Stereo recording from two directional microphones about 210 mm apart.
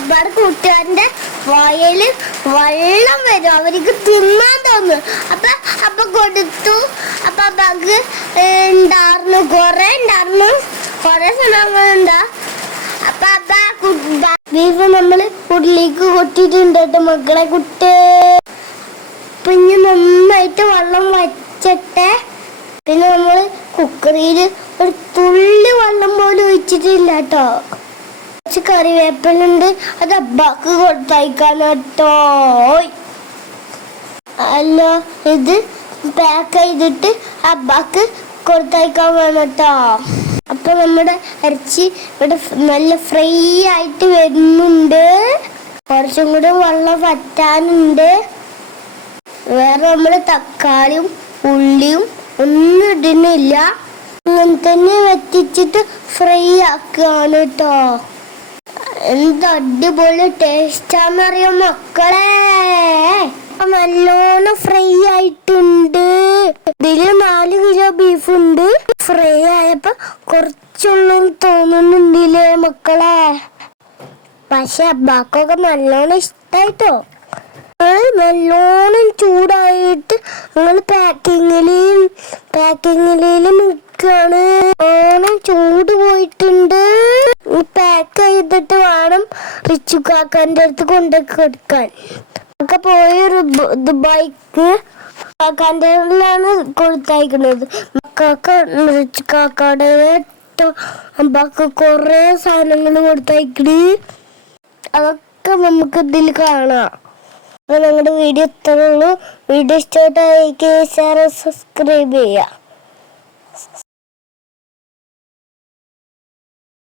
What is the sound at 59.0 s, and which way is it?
A woman's voice, 30° left (ahead or behind).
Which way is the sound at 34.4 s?
30° left (ahead or behind).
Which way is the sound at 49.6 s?
35° left (ahead or behind).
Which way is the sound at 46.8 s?
35° left (ahead or behind).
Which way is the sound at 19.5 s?
35° left (ahead or behind).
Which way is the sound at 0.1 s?
45° left (ahead or behind).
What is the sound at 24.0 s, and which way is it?
Speech, 30° left (ahead or behind).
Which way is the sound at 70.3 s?
50° left (ahead or behind).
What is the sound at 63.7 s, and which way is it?
Child singing, 45° left (ahead or behind).